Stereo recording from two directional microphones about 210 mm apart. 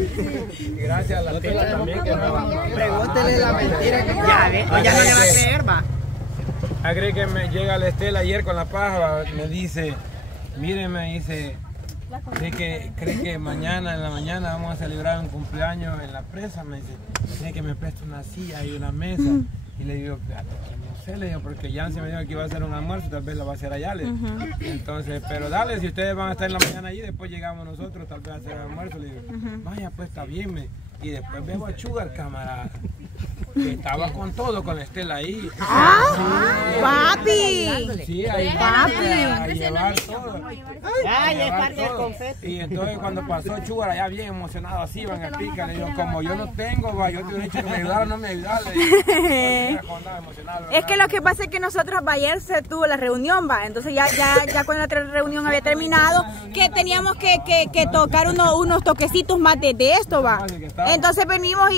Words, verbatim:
Gracias a la tela también que me va. Pregúntele la mentira que ya ve. O ya no le va a creer, va. Agregue que me llega la Estela ayer con la paja, me dice, mire, me dice, cree que, cree que mañana en la mañana vamos a celebrar un cumpleaños en la presa, me dice, cree que me presta una silla y una mesa. Y le digo, no sé, le digo, porque Yancy me dijo que iba a hacer un almuerzo, tal vez lo va a hacer allá. Le digo. Uh-huh. Entonces, pero dale, si ustedes van a estar en la mañana allí, después llegamos nosotros, tal vez a hacer el almuerzo. Le digo, uh-huh. Vaya, pues está bien. Me. Y después veo a Sugar, camarada, que estaba con todo, con la Estela ahí. ¡Ah! Sí, ¡papi! Sí, ahí papi. A llevar todo. ¡Ay, es parte del confeti! Y entonces cuando pasó Sugar allá bien emocionado, así, van a picar, le digo, como yo no tengo, va, yo te hubiera dicho que me ayudara, no me ayudara. Es que lo que pasa es que nosotros, ayer se tuvo la reunión, va, entonces ya, ya, ya cuando la reunión había terminado, que teníamos que, que, que tocar unos, unos toquecitos más de, de esto, va. Entonces venimos y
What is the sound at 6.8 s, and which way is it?
Speech, 5° left (ahead or behind).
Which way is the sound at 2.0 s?
50° left (ahead or behind).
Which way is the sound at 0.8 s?
50° right (ahead or behind).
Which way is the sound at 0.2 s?
15° right (ahead or behind).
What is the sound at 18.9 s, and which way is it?
Speech, 10° left (ahead or behind).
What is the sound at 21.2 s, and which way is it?
Speech, 5° left (ahead or behind).